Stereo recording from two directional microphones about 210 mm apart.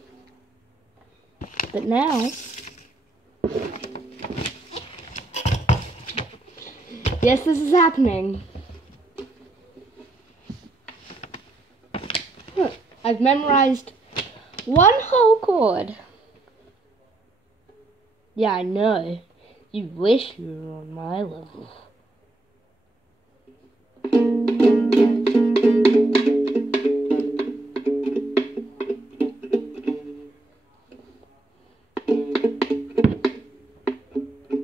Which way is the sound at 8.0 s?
30° left (ahead or behind).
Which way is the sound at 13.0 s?
30° left (ahead or behind).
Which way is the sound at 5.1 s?
35° left (ahead or behind).